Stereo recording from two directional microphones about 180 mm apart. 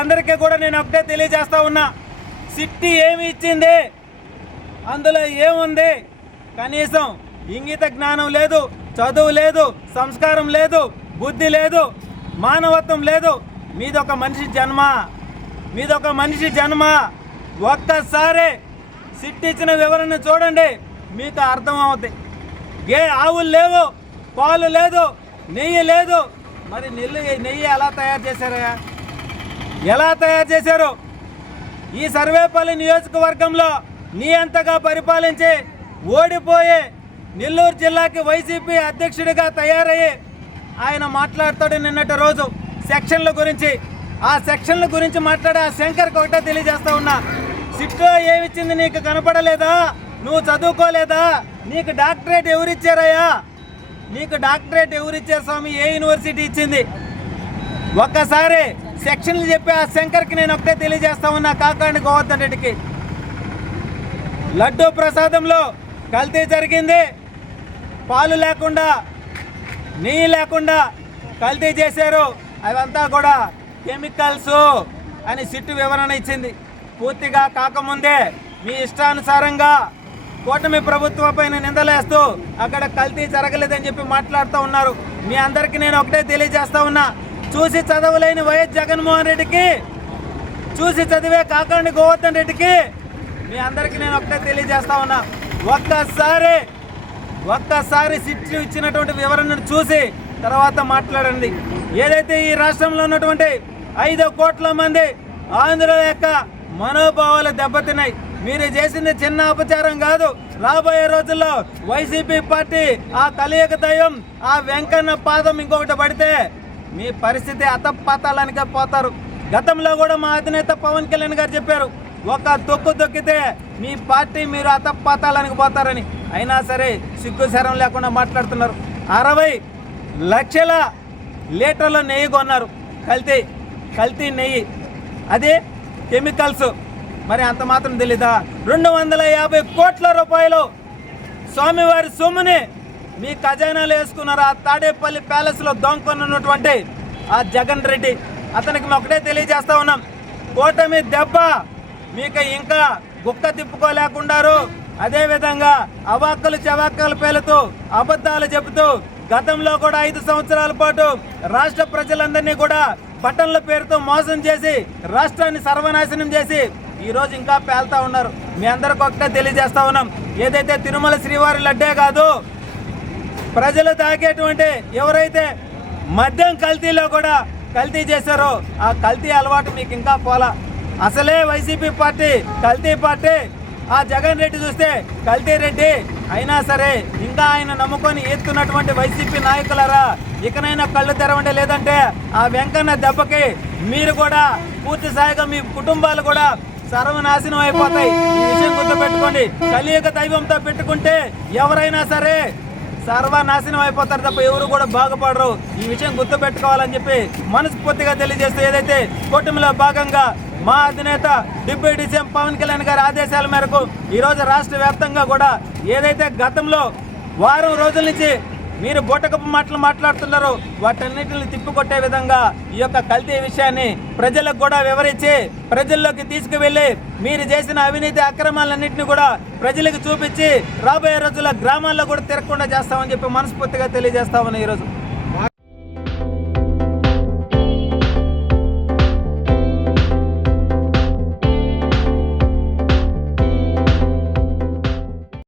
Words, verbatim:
అందరికీ కూడా నేను అప్డేట్ తెలియజేస్తా ఉన్నా. సిట్టి ఏమి ఇచ్చింది, అందులో ఏముంది, కనీసం ఇంగిత జ్ఞానం లేదు, చదువు లేదు, సంస్కారం లేదు, బుద్ధి లేదు, మానవత్వం లేదు. మీదొక మనిషి జన్మ, మీదొక మనిషి జన్మ. ఒక్కసారి సిట్టి ఇచ్చిన వివరణ చూడండి, మీకు అర్థమవుతుంది. ఏ ఆవులు లేవు, పాలు లేదు, నెయ్యి లేదు. మరి నెల్లు నెయ్యి ఎలా తయారు చేశారయ్యా, ఎలా తయారు చేశారు? ఈ సర్వేపల్లి నియోజకవర్గంలో నీ అంతగా పరిపాలించి ఓడిపోయి నెల్లూరు జిల్లాకి వైసీపీ అధ్యక్షుడిగా తయారయ్యి ఆయన మాట్లాడతాడు నిన్నటి రోజు సెక్షన్ల గురించి. ఆ సెక్షన్ల గురించి మాట్లాడే ఆ శంకర్కి ఒకటే తెలియజేస్తా ఉన్నా, సిట్టు ఏమిచ్చింది నీకు కనపడలేదా? నువ్వు చదువుకోలేదా? నీకు డాక్టరేట్ ఎవరిచ్చారయ్యా? నీకు డాక్టరేట్ ఎవరిచ్చారు స్వామి? ఏ యూనివర్సిటీ ఇచ్చింది? ఒక్కసారి సెక్షన్లు చెప్పి ఆ శంకర్కి నేను ఒకటే తెలియజేస్తా ఉన్నా, కాకాండి గోవర్ధన్ రెడ్డికి. లడ్డూ ప్రసాదంలో కల్తీ జరిగింది, పాలు లేకుండా నెయ్యి లేకుండా కల్తీ చేశారు, అవంతా కూడా కెమికల్స్ అని సిట్టు వివరణ ఇచ్చింది. పూర్తిగా కాకముందే మీ ఇష్టానుసారంగా కూటమి ప్రభుత్వం పైన నిందలేస్తూ అక్కడ కల్తీ జరగలేదని చెప్పి మాట్లాడుతూ ఉన్నారు. మీ అందరికీ నేను ఒకటే తెలియజేస్తా ఉన్నా, చూసి చదవలేని వైఎస్ జగన్మోహన్ రెడ్డికి, చూసి చదివే కాకాండి గోవర్ధన్ రెడ్డికి మీ అందరికీ నేను ఒకటే తెలియజేస్తా ఉన్నా, ఒక్కసారి ఒక్కసారి సిట్టి ఇచ్చినటువంటి వివరణను చూసి తర్వాత మాట్లాడండి. ఏదైతే ఈ రాష్ట్రంలో ఉన్నటువంటి ఐదు కోట్ల మంది ఆంధ్రుల యొక్క మనోభావాలు దెబ్బతిన్నాయి. మీరు చేసింది చిన్న అపచారం కాదు. రాబోయే రోజుల్లో వైసీపీ పార్టీ ఆ కలియుగ దైవం ఆ వెంకన్న పాదం ఇంకొకటి పడితే మీ పరిస్థితి అతపాతాలనికే పోతారు. గతంలో కూడా మా అధినేత పవన్ కళ్యాణ్ గారు చెప్పారు, ఒక తొక్కు తొక్కితే మీ పార్టీ మీరు అతపాతాలనికి పోతారని. అయినా సరే సిగ్గు శరం లేకుండా మాట్లాడుతున్నారు. అరవై లక్షల లీటర్ల నెయ్యి కొన్నారు, కల్తీ కల్తీ నెయ్యి, అదే కెమికల్స్. మరి అంత మాత్రం తెలీదా? రెండు వందల యాభై కోట్ల రూపాయలు స్వామివారి సొమ్ముని మీ ఖజానాలు వేసుకున్నారు. ఆ తాడేపల్లి ప్యాలెస్లో దొంగకొన్నటువంటి ఆ జగన్ రెడ్డి, అతనికి మేము ఒకటే తెలియజేస్తా ఉన్నాం, కూటమి దెబ్బ మీకు ఇంకా గుక్క తిప్పుకోలేకున్నారు. అదేవిధంగా అవాక్కలు చవాక్కలు పేలుతూ అబద్ధాలు చెబుతూ గతంలో కూడా ఐదు సంవత్సరాల పాటు రాష్ట్ర ప్రజలందరినీ కూడా బటన్ల పేరుతో మోసం చేసి రాష్ట్రాన్ని సర్వనాశనం చేసి ఈరోజు ఇంకా పేలుతా ఉన్నారు. మీ అందరికి ఒకటే తెలియజేస్తా ఉన్నాం, ఏదైతే తిరుమల శ్రీవారి లడ్డే కాదు, ప్రజలు తాగేటువంటి ఎవరైతే మద్యం కల్తీలో కూడా కల్తీ చేశారో ఆ కల్తీ అలవాటు మీకు ఇంకా పోలా. అసలే వైసీపీ పార్టీ కల్తీ పార్టీ, ఆ జగన్ రెడ్డి చూస్తే కల్తీ రెడ్డి. అయినా సరే ఇంకా ఆయన నమ్ముకొని ఎత్తున్నటువంటి వైసీపీ నాయకులరా, ఇకనైనా కళ్ళు తెరవండి, లేదంటే ఆ వెంకన్న దెబ్బకి మీరు కూడా పూర్తి స్థాయిగా మీ కుటుంబాలు కూడా సర్వనాశనం అయిపోతాయి. ఈ విషయం గుర్తుపెట్టుకోండి. కలియుగ దైవంతో పెట్టుకుంటే ఎవరైనా సరే సర్వనాశనం అయిపోతారు తప్ప ఎవరు కూడా బాగుపడరు. ఈ విషయం గుర్తుపెట్టుకోవాలని చెప్పి మనస్ఫూర్తిగా తెలియజేస్తూ, ఏదైతే కూటమిలో భాగంగా మా అధినేత డిప్యూటీ సీఎం పవన్ కళ్యాణ్ గారి ఆదేశాల మేరకు ఈరోజు రాష్ట్ర వ్యాప్తంగా కూడా ఏదైతే గతంలో వారం రోజుల నుంచి మీరు బొట్టకప్పు మాటలు మాట్లాడుతున్నారో వాటన్నిటిని తిప్పికొట్టే విధంగా ఈ యొక్క కల్తీ విషయాన్ని ప్రజలకు కూడా వివరించి ప్రజల్లోకి తీసుకువెళ్ళి మీరు చేసిన అవినీతి అక్రమాలన్నింటినీ కూడా ప్రజలకు చూపించి రాబోయే రోజుల్లో గ్రామాల్లో కూడా తిరగకుండా చేస్తామని చెప్పి మనస్ఫూర్తిగా తెలియజేస్తామని ఈరోజు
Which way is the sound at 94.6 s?
5° left (ahead or behind).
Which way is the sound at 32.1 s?
25° left (ahead or behind).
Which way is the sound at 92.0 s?
25° left (ahead or behind).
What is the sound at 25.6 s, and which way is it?
Speech, 5° left (ahead or behind).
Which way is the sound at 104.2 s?
25° left (ahead or behind).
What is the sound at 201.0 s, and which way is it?
Speech, 5° left (ahead or behind).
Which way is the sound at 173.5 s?
Centre (ahead or behind).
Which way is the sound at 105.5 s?
5° left (ahead or behind).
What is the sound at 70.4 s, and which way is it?
A man's voice, 25° left (ahead or behind).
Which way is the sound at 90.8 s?
5° left (ahead or behind).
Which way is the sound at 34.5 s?
25° left (ahead or behind).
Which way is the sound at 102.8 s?
25° left (ahead or behind).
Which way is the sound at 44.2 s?
25° left (ahead or behind).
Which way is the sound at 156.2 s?
5° left (ahead or behind).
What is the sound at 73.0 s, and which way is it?
Speech, 5° left (ahead or behind).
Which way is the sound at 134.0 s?
Centre (ahead or behind).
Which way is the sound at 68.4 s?
25° left (ahead or behind).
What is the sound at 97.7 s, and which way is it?
Speech, centre (ahead or behind).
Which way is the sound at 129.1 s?
5° left (ahead or behind).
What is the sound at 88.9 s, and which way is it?
A man's voice, 25° left (ahead or behind).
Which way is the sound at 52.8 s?
Centre (ahead or behind).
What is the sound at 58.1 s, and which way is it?
Speech, 30° left (ahead or behind).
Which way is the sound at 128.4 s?
30° left (ahead or behind).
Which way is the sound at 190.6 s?
5° left (ahead or behind).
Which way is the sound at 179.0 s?
5° left (ahead or behind).